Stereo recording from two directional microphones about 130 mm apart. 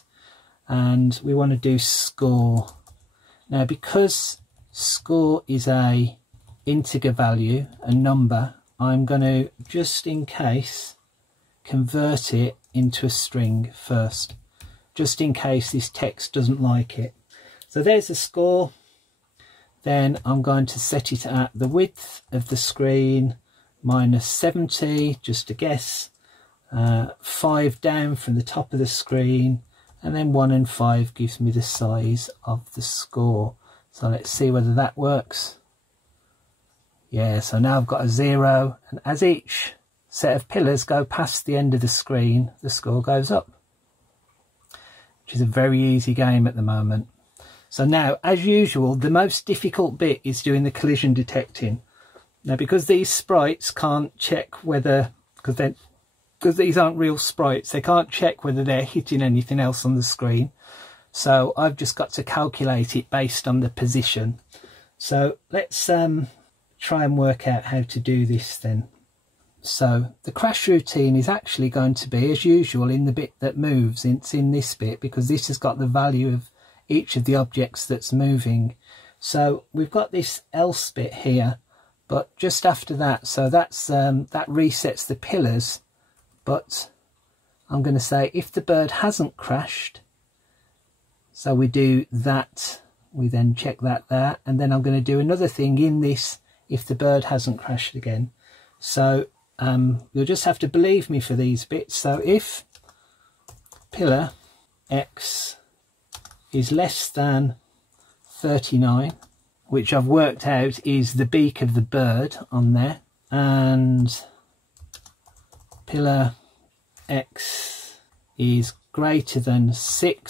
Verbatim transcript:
and we want to do score. Now because score is a integer value, a number, I'm going to, just in case, convert it into a string first, just in case this text doesn't like it. So there's the score. Then I'm going to set it at the width of the screen minus seventy, just to guess, uh, five down from the top of the screen, and then one and five gives me the size of the score. So let's see whether that works. Yeah, so now I've got a zero, and as each set of pillars go past the end of the screen, the score goes up, which is a very easy game at the moment. So now, as usual, the most difficult bit is doing the collision detecting. Now, because these sprites can't check whether, because they, because these aren't real sprites, they can't check whether they're hitting anything else on the screen. So I've just got to calculate it based on the position. So let's um, try and work out how to do this then. So the crash routine is actually going to be, as usual, in the bit that moves. It's in this bit, because this has got the value of each of the objects that's moving. So we've got this else bit here, but just after that, so that's um, that resets the pillars. But I'm going to say if the bird hasn't crashed, so we do that, we then check that there, and then I'm going to do another thing in this if the bird hasn't crashed again. So um, you'll just have to believe me for these bits. So if pillar X is less than thirty-nine, which I've worked out is the beak of the bird on there, and pillar X is greater than six,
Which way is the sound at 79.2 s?
45° left (ahead or behind).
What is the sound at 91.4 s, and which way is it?
Speech, 20° left (ahead or behind).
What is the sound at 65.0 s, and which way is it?
Speech, 60° left (ahead or behind).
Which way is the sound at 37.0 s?
25° left (ahead or behind).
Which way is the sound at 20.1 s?
35° left (ahead or behind).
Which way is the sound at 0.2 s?
30° left (ahead or behind).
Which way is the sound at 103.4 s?
35° left (ahead or behind).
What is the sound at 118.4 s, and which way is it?
Speech, 35° left (ahead or behind).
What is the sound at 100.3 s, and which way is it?
Speech, 45° left (ahead or behind).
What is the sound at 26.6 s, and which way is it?
Speech, 40° left (ahead or behind).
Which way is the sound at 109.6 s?
25° left (ahead or behind).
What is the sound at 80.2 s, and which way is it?
Speech, 45° left (ahead or behind).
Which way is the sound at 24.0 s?
35° left (ahead or behind).